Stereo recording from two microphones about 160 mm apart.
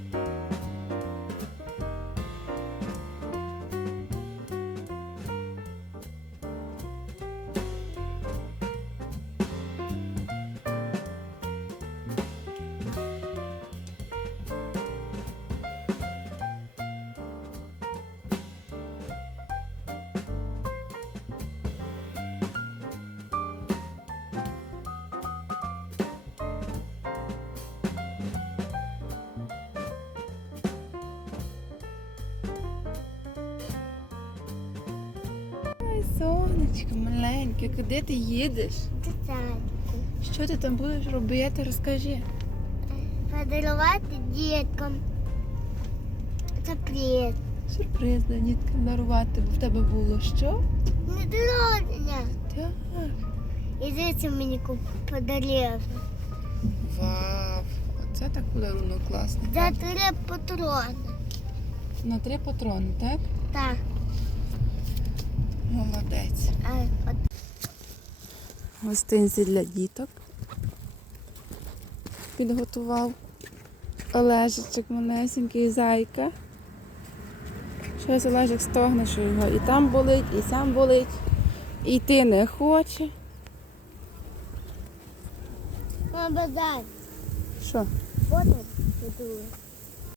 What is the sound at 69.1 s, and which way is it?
Speech, 15° left (ahead or behind).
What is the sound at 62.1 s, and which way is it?
Speech, 55° left (ahead or behind).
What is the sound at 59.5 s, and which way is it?
A woman's voice, 5° left (ahead or behind).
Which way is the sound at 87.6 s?
20° left (ahead or behind).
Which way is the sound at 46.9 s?
5° left (ahead or behind).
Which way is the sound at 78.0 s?
45° left (ahead or behind).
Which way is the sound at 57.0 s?
60° left (ahead or behind).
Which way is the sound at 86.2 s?
40° left (ahead or behind).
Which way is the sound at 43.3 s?
Centre (ahead or behind).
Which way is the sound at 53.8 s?
10° left (ahead or behind).